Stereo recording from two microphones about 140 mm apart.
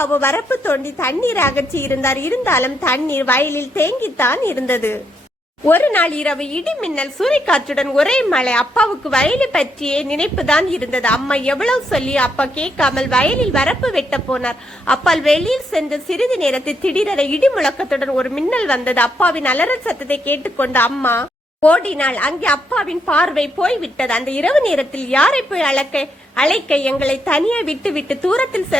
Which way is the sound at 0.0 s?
15° left (ahead or behind).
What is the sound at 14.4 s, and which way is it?
A woman's voice, 5° left (ahead or behind).